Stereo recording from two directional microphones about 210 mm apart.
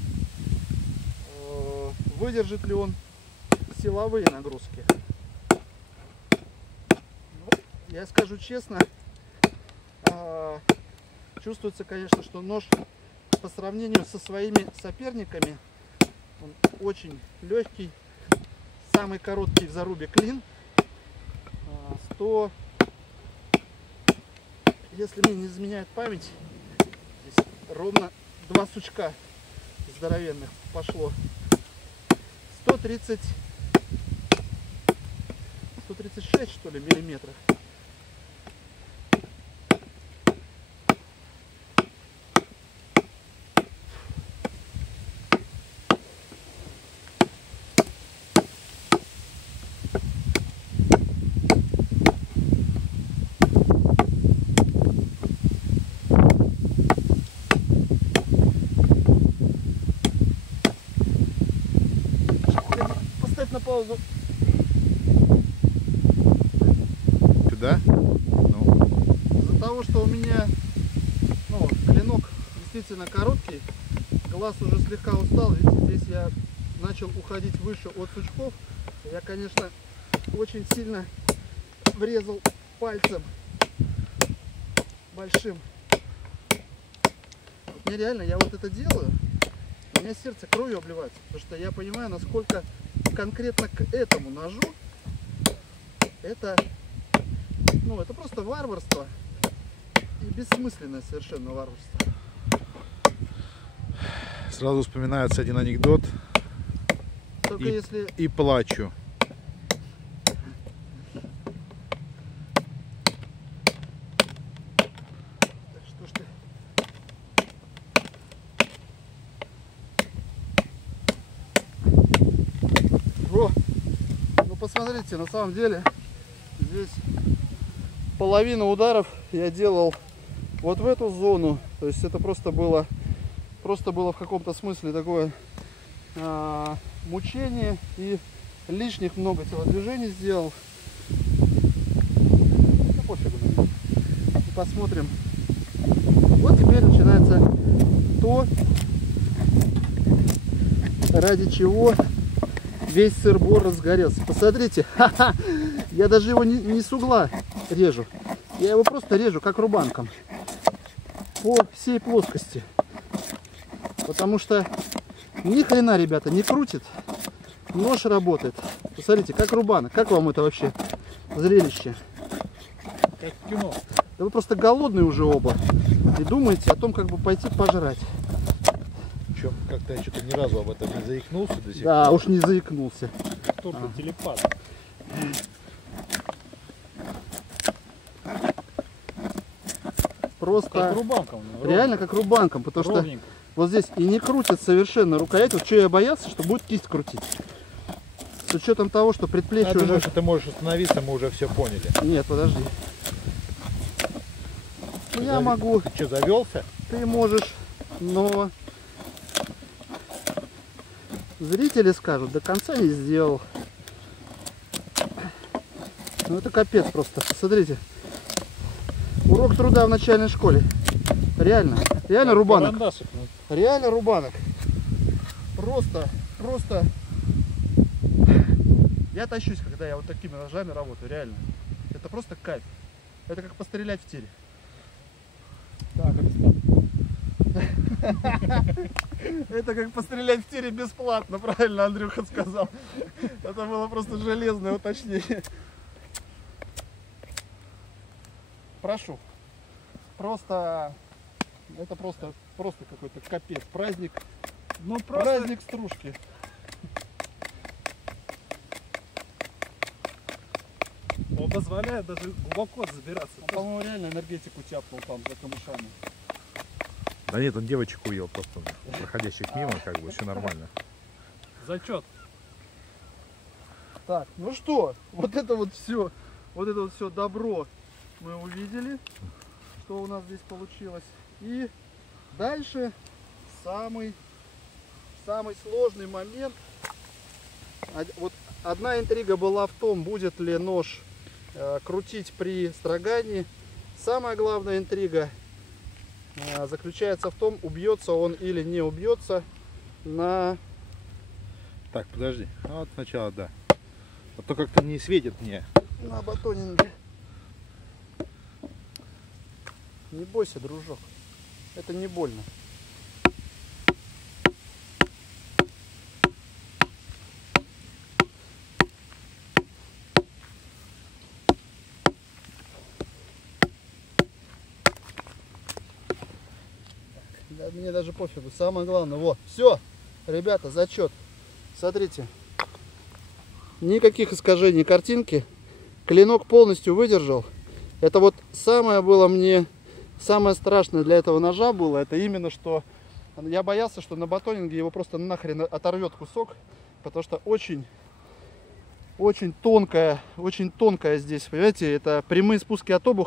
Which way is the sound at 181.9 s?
25° left (ahead or behind).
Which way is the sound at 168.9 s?
25° left (ahead or behind).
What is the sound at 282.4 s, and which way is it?
Speech, 5° left (ahead or behind).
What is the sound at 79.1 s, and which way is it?
Speech, 5° left (ahead or behind).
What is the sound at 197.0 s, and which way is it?
Speech, centre (ahead or behind).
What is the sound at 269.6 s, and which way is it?
Speech, 15° right (ahead or behind).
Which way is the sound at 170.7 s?
Centre (ahead or behind).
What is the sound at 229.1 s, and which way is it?
Speech, 5° right (ahead or behind).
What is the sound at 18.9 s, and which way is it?
Speech, centre (ahead or behind).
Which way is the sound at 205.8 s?
10° right (ahead or behind).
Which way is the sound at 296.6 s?
Centre (ahead or behind).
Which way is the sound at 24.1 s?
5° right (ahead or behind).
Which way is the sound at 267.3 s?
10° right (ahead or behind).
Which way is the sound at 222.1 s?
25° left (ahead or behind).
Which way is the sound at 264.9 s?
5° left (ahead or behind).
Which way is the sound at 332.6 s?
5° left (ahead or behind).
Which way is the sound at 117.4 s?
Centre (ahead or behind).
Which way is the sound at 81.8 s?
5° left (ahead or behind).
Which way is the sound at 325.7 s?
10° right (ahead or behind).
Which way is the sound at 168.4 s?
Centre (ahead or behind).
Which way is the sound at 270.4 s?
5° left (ahead or behind).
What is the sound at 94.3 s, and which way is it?
Speech, centre (ahead or behind).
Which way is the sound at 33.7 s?
5° right (ahead or behind).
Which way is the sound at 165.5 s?
20° left (ahead or behind).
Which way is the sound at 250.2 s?
10° right (ahead or behind).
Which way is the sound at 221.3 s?
20° left (ahead or behind).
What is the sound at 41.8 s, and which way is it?
Chop, centre (ahead or behind).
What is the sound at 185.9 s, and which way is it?
Biting, centre (ahead or behind).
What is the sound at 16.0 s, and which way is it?
Chop, 5° right (ahead or behind).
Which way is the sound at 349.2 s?
10° left (ahead or behind).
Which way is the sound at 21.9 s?
5° right (ahead or behind).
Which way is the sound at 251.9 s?
25° right (ahead or behind).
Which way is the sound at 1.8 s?
5° left (ahead or behind).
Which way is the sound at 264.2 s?
30° right (ahead or behind).